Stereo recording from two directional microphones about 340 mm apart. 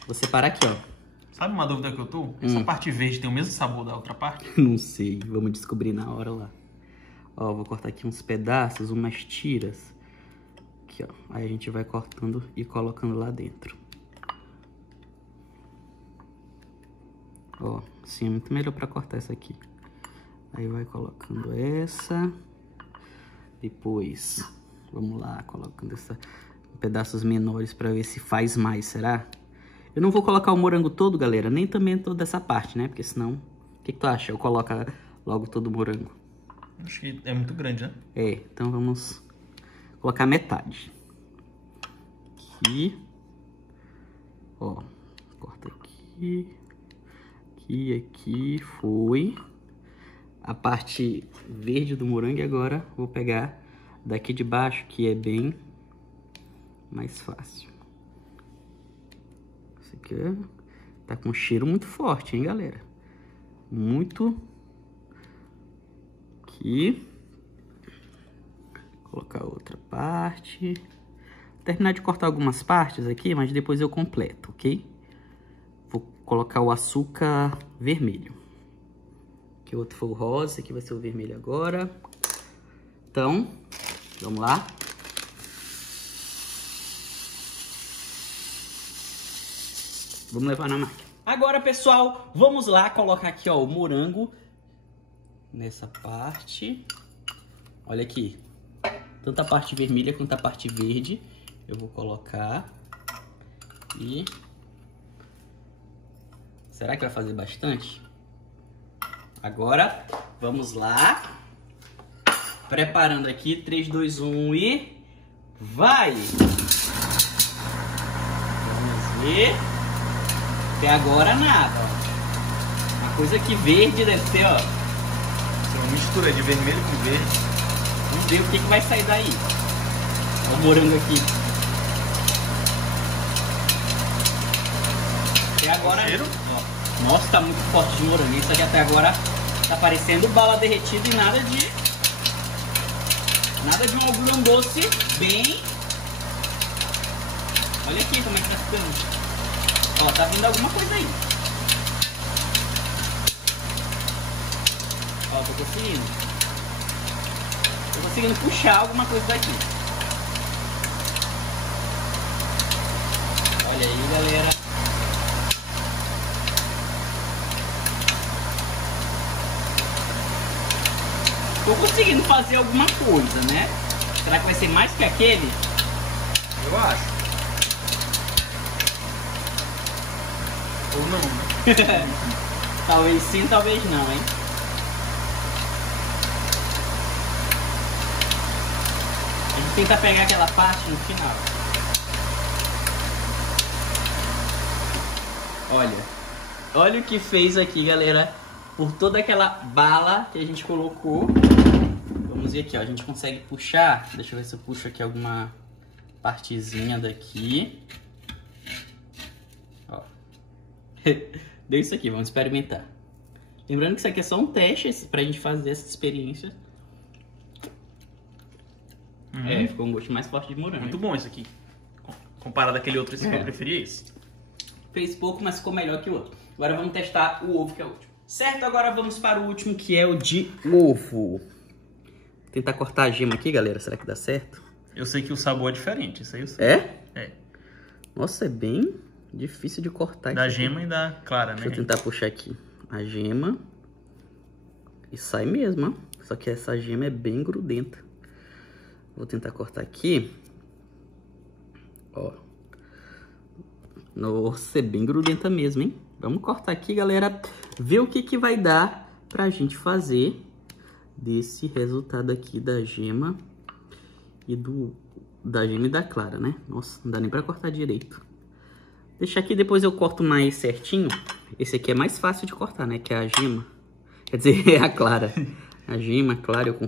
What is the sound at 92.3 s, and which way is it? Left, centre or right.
Speech, centre.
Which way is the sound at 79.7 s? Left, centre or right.
Centre.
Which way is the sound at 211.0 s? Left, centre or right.
Centre.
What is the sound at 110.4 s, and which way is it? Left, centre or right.
Speech, left.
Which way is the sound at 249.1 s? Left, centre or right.
Centre.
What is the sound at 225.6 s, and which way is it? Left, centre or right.
Speech, centre.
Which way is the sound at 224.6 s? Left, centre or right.
Centre.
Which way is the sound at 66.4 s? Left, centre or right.
Centre.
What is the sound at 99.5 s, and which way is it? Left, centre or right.
Speech, centre.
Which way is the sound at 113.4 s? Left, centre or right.
Left.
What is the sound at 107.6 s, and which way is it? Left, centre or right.
Speech, centre.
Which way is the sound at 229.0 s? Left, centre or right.
Left.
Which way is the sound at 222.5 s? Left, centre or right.
Centre.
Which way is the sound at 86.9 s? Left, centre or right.
Centre.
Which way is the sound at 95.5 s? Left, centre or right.
Centre.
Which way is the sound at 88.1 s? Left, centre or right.
Centre.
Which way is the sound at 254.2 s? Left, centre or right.
Centre.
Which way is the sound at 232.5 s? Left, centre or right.
Centre.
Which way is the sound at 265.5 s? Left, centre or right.
Centre.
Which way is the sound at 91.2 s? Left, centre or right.
Centre.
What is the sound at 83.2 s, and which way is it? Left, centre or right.
Speech, centre.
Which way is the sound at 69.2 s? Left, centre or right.
Centre.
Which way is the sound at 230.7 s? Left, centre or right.
Centre.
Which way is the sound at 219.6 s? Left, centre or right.
Centre.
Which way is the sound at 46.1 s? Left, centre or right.
Centre.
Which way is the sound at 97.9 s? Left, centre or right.
Centre.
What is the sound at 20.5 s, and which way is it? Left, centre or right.
Speech, centre.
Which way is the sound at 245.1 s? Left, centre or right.
Centre.